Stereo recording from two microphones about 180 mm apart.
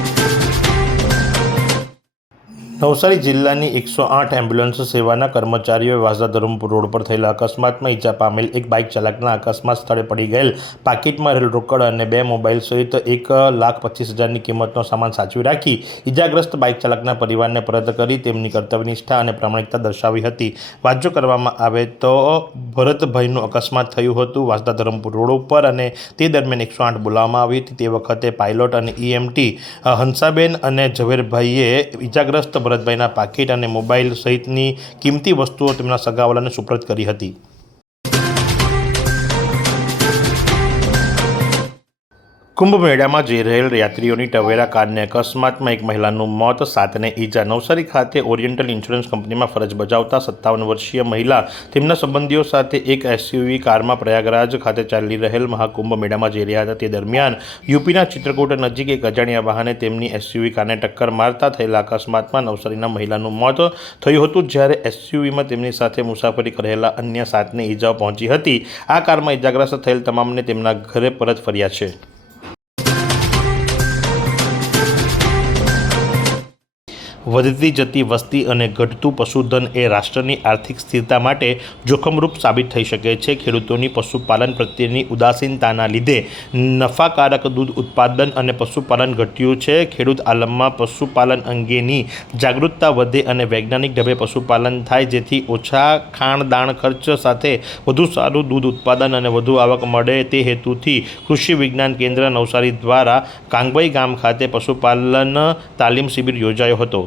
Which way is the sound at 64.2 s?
10° right (ahead or behind).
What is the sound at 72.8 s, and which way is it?
Music, centre (ahead or behind).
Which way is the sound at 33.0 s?
Centre (ahead or behind).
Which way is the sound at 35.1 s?
5° right (ahead or behind).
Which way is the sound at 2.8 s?
25° right (ahead or behind).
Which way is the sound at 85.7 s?
Centre (ahead or behind).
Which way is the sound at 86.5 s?
10° right (ahead or behind).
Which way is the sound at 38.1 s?
Centre (ahead or behind).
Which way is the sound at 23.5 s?
Centre (ahead or behind).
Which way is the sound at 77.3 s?
Centre (ahead or behind).